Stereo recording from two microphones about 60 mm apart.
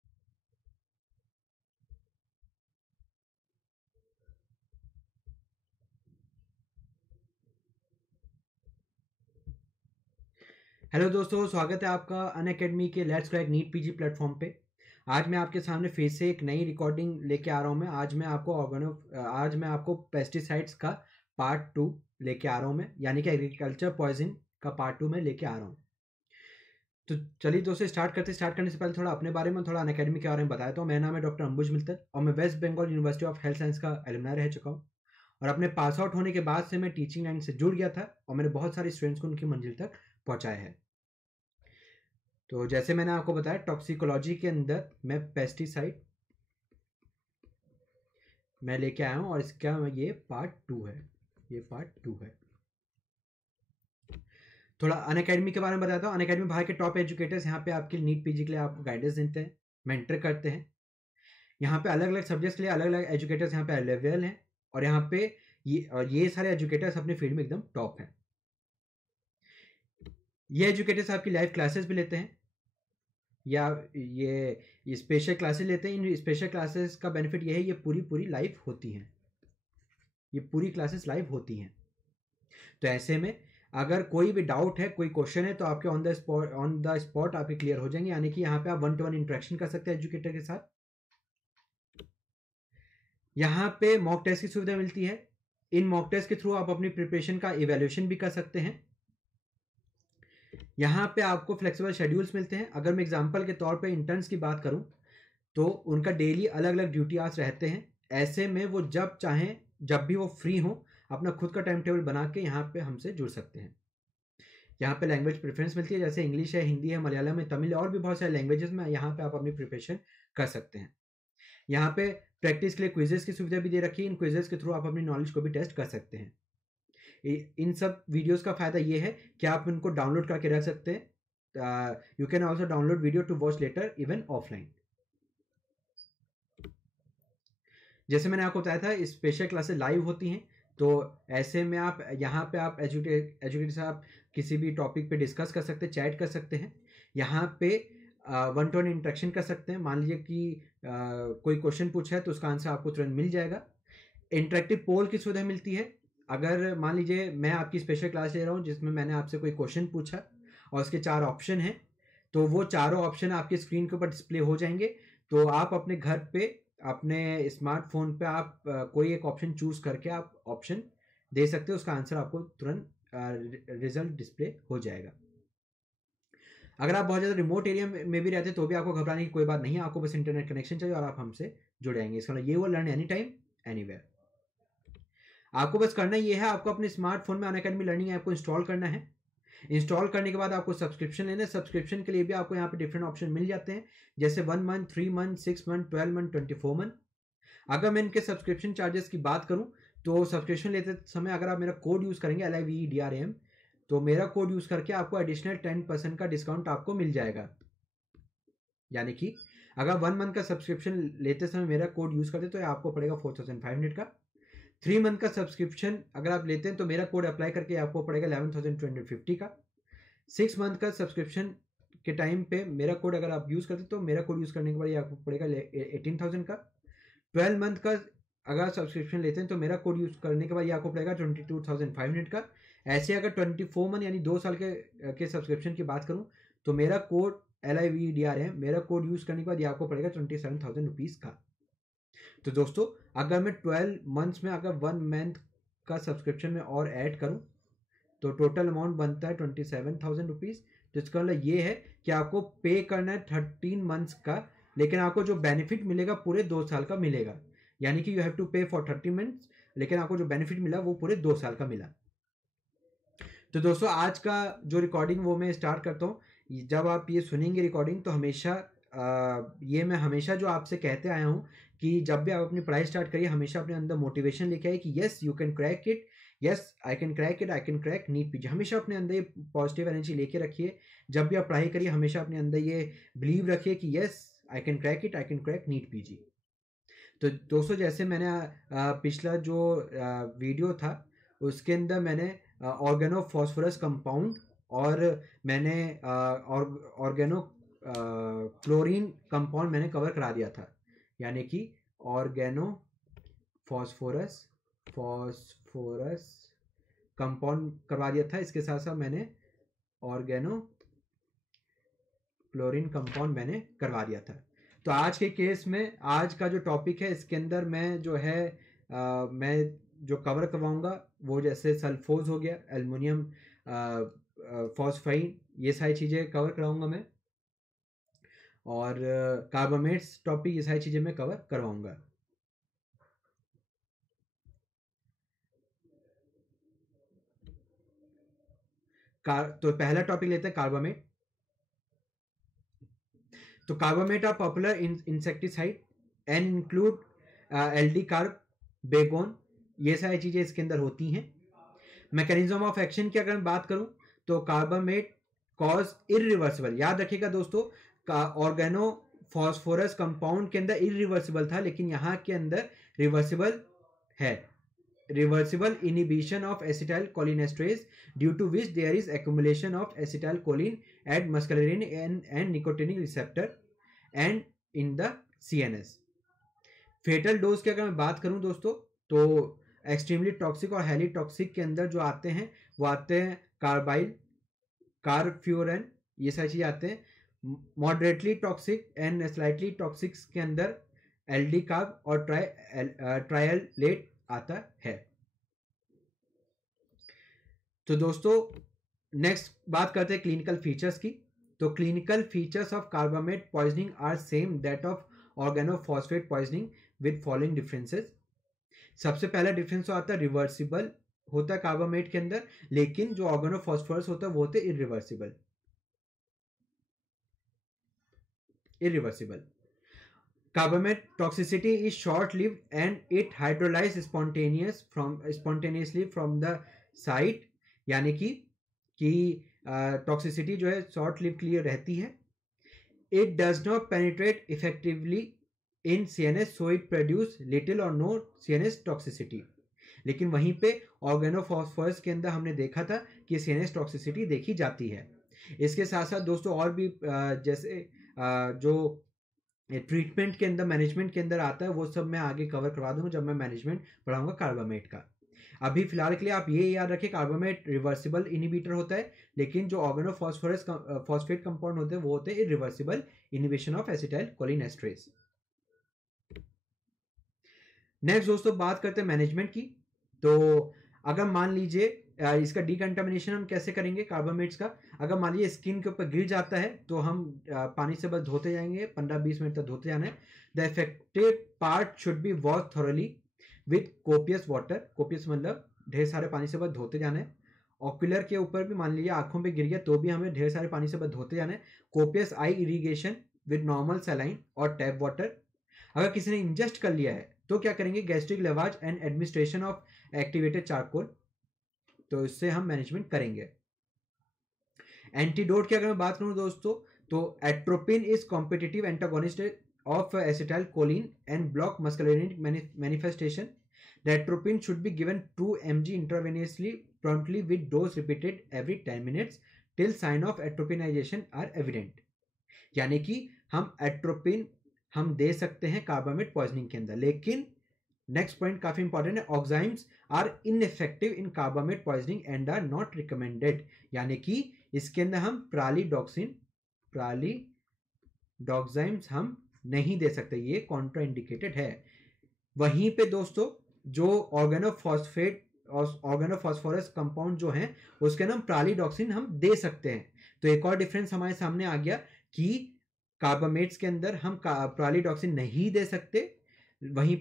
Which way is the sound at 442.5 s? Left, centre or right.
Centre.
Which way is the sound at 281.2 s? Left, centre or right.
Centre.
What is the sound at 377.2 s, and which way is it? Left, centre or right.
Speech, centre.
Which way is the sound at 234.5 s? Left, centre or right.
Centre.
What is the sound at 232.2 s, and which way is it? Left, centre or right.
Speech, centre.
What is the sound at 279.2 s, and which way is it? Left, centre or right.
Speech, centre.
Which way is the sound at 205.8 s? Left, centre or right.
Centre.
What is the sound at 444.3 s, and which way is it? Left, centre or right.
Speech, centre.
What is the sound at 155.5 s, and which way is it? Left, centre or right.
Speech, centre.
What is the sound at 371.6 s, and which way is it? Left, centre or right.
Speech, centre.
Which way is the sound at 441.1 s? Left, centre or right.
Centre.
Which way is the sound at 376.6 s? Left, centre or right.
Centre.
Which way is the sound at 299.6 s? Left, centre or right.
Centre.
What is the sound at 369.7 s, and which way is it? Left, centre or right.
Speech, centre.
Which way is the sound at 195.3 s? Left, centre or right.
Centre.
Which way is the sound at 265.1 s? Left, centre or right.
Centre.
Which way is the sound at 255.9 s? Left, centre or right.
Centre.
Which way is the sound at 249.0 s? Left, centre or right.
Centre.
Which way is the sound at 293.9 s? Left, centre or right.
Centre.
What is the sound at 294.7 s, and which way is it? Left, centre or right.
Speech, centre.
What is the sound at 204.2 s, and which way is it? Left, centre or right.
Speech, right.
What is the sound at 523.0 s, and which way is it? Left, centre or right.
Speech, centre.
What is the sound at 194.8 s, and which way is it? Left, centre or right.
Speech, centre.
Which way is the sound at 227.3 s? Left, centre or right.
Centre.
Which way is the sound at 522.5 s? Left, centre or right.
Centre.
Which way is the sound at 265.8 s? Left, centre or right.
Centre.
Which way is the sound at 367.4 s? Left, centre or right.
Centre.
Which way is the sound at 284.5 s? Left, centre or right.
Centre.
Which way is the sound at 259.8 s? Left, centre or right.
Centre.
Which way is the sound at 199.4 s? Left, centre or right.
Centre.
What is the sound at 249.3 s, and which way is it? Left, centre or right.
Speech, centre.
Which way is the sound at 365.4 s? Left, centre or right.
Centre.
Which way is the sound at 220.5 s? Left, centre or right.
Centre.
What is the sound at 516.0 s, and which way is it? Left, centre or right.
Speech, right.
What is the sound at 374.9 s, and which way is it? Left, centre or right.
Speech, centre.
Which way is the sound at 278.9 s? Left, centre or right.
Right.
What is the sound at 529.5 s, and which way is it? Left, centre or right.
Speech, centre.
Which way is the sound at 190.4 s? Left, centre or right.
Centre.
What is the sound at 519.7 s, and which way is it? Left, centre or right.
Speech, centre.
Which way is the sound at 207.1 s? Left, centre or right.
Centre.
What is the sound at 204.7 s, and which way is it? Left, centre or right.
Speech, centre.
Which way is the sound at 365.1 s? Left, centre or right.
Centre.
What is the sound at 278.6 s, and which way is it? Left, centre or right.
Speech, centre.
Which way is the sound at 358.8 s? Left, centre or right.
Right.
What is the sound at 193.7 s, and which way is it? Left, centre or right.
Speech, centre.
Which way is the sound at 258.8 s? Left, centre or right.
Centre.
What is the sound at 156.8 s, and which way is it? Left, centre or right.
Speech, centre.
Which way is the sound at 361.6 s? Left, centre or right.
Right.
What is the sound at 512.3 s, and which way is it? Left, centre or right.
Speech, centre.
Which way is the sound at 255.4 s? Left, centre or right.
Centre.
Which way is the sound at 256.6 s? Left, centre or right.
Centre.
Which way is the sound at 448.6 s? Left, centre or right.
Centre.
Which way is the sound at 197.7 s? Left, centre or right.
Centre.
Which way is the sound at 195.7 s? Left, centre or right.
Right.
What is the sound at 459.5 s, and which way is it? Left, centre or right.
Speech, centre.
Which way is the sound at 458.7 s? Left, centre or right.
Centre.